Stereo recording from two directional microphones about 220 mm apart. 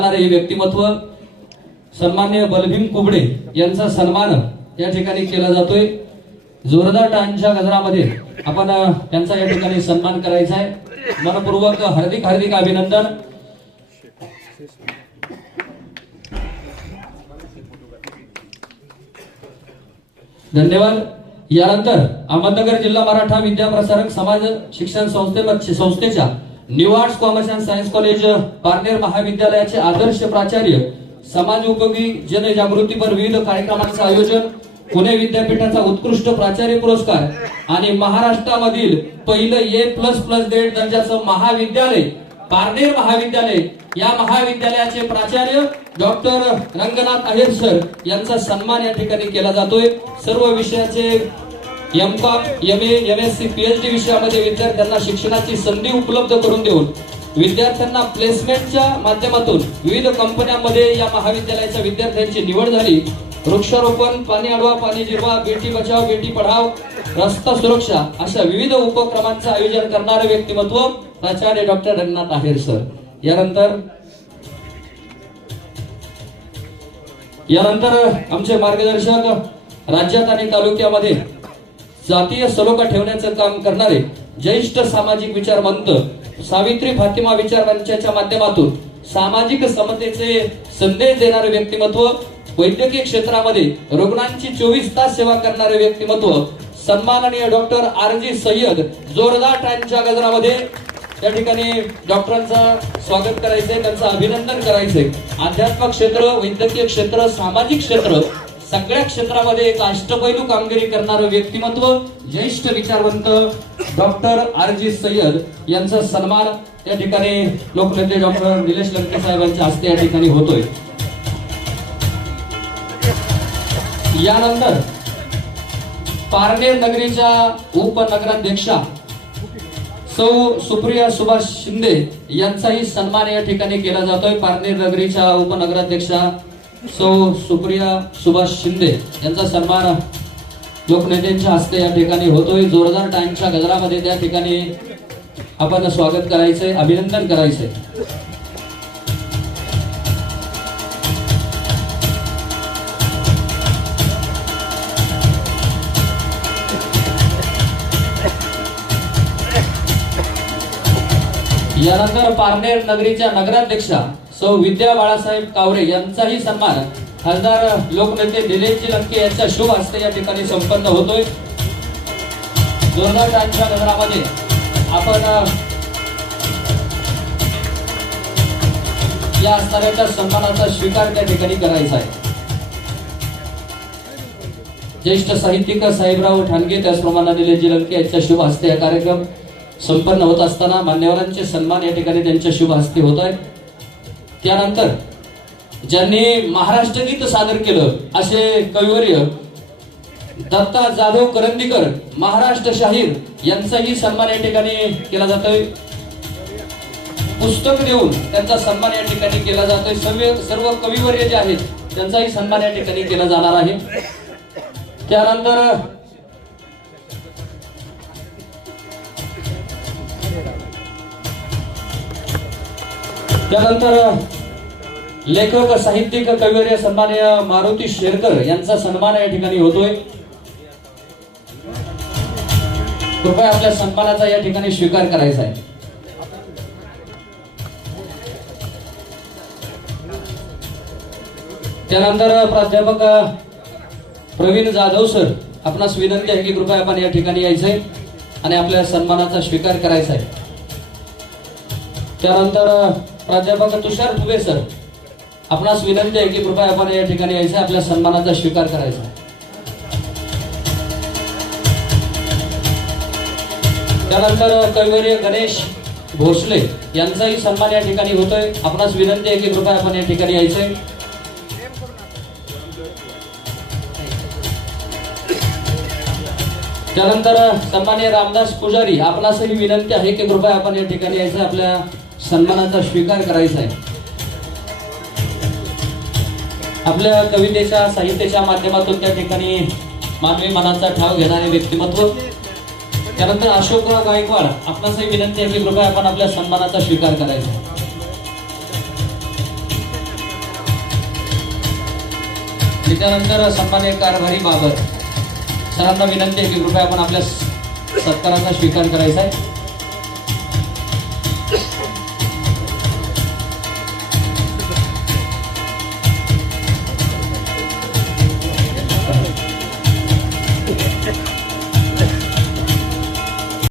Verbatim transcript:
हे व्यक्तिमत्व सन्मान्य बलभीम कुबडे यांचा सन्मान या ठिकाणी केला जातोय। जोरदार टाळ्यांच्या गजरामध्ये आपण त्यांचा या ठिकाणी सन्मान करायचा आहे। मनपूर्वक हार्दिक हार्दिक अभिनंदन। धन्यवाद। यानंतर अहमदनगर जिल्हा मराठा विद्याप्रसारक समाज शिक्षण संस्थे संस्थेच्या new arts commerce and science college Parner महाविद्यालयाचे आदर्श प्राचार्य समाज उपयोगी जनजागृतीपर विविध कार्यक्रमांचे आयोजन, पुणे विद्यापीठाचा उत्कृष्ट प्राचार्य पुरस्कार आणि महाराष्ट्रामधील पहिलं ए प्लस प्लस ग्रेड दर्जाचं महाविद्यालय पारनेर महाविद्यालय या महाविद्यालयाचे प्राचार्य डॉक्टर रंगनाथ आहेर सर यांचा सन्मान या ठिकाणी केला जातोय। सर्व विषयाचे M com M A M S C PhD विषयामध्ये विद्यार्थ्यांना शिक्षणाची संधी उपलब्ध करून देऊन विद्यार्थ्यांना प्लेसमेंटच्या माध्यमातून विविध कंपन्यांमध्ये या महाविद्यालयाच्या विद्यार्थ्यांची निवड झाली। वृक्षारोपण, पाणी अडवा पाणी जिरवा, बेटी बचाव बेटी पढाव, रस्ता सुरक्षा अशा विविध उपक्रमांचे आयोजन करणारे व्यक्तिमत्व प्राचार्य डॉक्टर रंगनाथ आहेर सर। यानंतर यानंतर आमचे मार्गदर्शक राज्यात आणि तालुक्यामध्ये जातीय सलोखा ठेवण्याचं काम करणारे ज्येष्ठ सामाजिक विचारवंत सावित्री फातिमा विचार मंचाच्या माध्यमातून सामाजिक समतेचे संदेश देणारे व्यक्तिमत्व, वैद्यकीय क्षेत्रामध्ये रुग्णांची चोवीस तास सेवा करणारे व्यक्तिमत्व सन्माननीय डॉक्टर आर जी सय्यद। जोरदार टाळ्यांच्या गजरामध्ये या ठिकाणी डॉक्टरांचा स्वागत करायचंय, त्यांचं अभिनंदन करायचंय। अध्यात्म क्षेत्र, वैद्यकीय क्षेत्र, सामाजिक क्षेत्र सगळ्या क्षेत्रामध्ये एक अष्टपैलू कामगिरी करणारे व्यक्तिमत्व ज्येष्ठ विचारवंत डॉक्टर आर जी सय्यद यांचा सन्मान या ठिकाणी लोकनेते डॉक्टर निलेश लंके साहेबांच्या हस्ते या ठिकाणी होतोय। यानंतर पारनेर नगरीच्या उपनगराध्यक्षा सौ सुप्रिया सुभाष शिंदे यांचाही सन्मान या ठिकाणी केला जातोय। पारनेर नगरीच्या उपनगराध्यक्षा सौ सुप्रिया सुभाष शिंदे यांचा सन्मान लोकनेत्यांच्या हस्ते या ठिकाणी होतोय। जोरदार टाळ्यांच्या गजरामध्ये त्या ठिकाणी आपण स्वागत करायचंय, अभिनंदन करायचंय। यानंतर पारनेर नगरीच्या नगराध्यक्षा सौ विद्या बाळासाहेब कावरे यांचाही सन्मान खासदार लोकनेते निलेशजी लंके यांच्या शुभ हस्ते या ठिकाणी संपन्न होतोय। जोरदार टाळ्यांच्या गजरामध्ये आपण या असणाऱ्याच्या सन्मानाचा स्वीकार त्या ठिकाणी करायचा आहे. ज्येष्ठ साहित्यिक साहेबराव ठाणगे त्याचप्रमाणे निलेश लंके यांच्या शुभ हस्ते हा कार्यक्रम संपन्न होत असताना मान्यवरांचे सन्मान या ठिकाणी त्यांच्या शुभ हस्ते होत आहे. त्यानंतर ज्यांनी महाराष्ट्र गीत सादर केलं असे कविवर्य दत्ता जाधव करंदीकर महाराष्ट्र शाहीर यांचाही सन्मान या ठिकाणी केला जातोय. पुस्तक देऊन त्यांचा सन्मान या ठिकाणी केला जातोय. सर्व सर्व कविवर्य जे आहेत त्यांचाही सन्मान या ठिकाणी केला जाणार आहे. त्यानंतर त्यानंतर लेखक साहित्यिक कविवर्य सन्माननीय मारुती शेरकर यांचा सन्मान या ठिकाणी होतोय. कृपया आपल्या सन्मानाचा या ठिकाणी स्वीकार करायचा आहे. त्यानंतर प्राध्यापक प्रवीण जाधव सर आपणास विनंती आहे की कृपया आपण या ठिकाणी यायचंय आणि आपल्या सन्मानाचा स्वीकार करायचा आहे. त्यानंतर प्राध्यापक तुषार फुगे सर आपणास विनंती आहे की कृपया आपण या ठिकाणी यायचंय, आपल्या सन्मानाचा स्वीकार करायचा आहे. त्यानंतर कविवर्य गणेश भोसले यांचाही सन्मान या ठिकाणी होतोय. आपणास विनंती आहे की कृपया आपण या ठिकाणी यायचंय. त्यानंतर सन्माननीय रामदास पुजारी आपणासही विनंती आहे की कृपया आपण या ठिकाणी यायचं, आपल्या सन्मानाचा स्वीकार करायचा आहे. आपल्या कवितेच्या साहित्याच्या माध्यमातून त्या ठिकाणी मानवी मनाचा ठाव घेणारे व्यक्तिमत्व. त्यानंतर अशोकराव गायकवाड आपणासही विनंती आहे की कृपया आपण आपल्या सन्मानाचा स्वीकार करायचा आहे. त्यानंतर सन्माननीय कारभारी बाबर सरांना विनंती आहे की कृपया आपण आपल्या सत्काराचा स्वीकार करायचा आहे.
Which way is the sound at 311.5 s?
45° right (ahead or behind).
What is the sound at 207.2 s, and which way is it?
Music, 25° left (ahead or behind).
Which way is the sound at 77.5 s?
25° left (ahead or behind).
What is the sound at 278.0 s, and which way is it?
Speech, 25° left (ahead or behind).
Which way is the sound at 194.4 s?
25° left (ahead or behind).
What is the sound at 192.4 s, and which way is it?
A man's voice, 20° left (ahead or behind).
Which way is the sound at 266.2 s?
20° left (ahead or behind).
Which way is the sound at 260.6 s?
25° left (ahead or behind).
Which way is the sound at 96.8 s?
25° left (ahead or behind).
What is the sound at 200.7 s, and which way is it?
A man's voice, 25° left (ahead or behind).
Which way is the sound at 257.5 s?
20° left (ahead or behind).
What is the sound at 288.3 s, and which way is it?
Speech, 25° left (ahead or behind).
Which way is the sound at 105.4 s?
25° left (ahead or behind).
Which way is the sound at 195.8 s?
25° left (ahead or behind).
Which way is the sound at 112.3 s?
20° left (ahead or behind).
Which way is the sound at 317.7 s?
20° left (ahead or behind).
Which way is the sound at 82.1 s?
25° left (ahead or behind).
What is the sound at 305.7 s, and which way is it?
A man's voice, 20° left (ahead or behind).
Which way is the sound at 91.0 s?
25° left (ahead or behind).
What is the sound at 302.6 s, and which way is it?
Speech, 20° left (ahead or behind).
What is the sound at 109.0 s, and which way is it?
A man's voice, 25° left (ahead or behind).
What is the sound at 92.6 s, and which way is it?
A man's voice, 25° left (ahead or behind).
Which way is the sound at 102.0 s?
25° left (ahead or behind).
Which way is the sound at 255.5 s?
25° left (ahead or behind).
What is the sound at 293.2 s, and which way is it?
Speech, 20° left (ahead or behind).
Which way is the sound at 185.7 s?
20° left (ahead or behind).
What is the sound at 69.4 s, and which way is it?
A man's voice, 25° left (ahead or behind).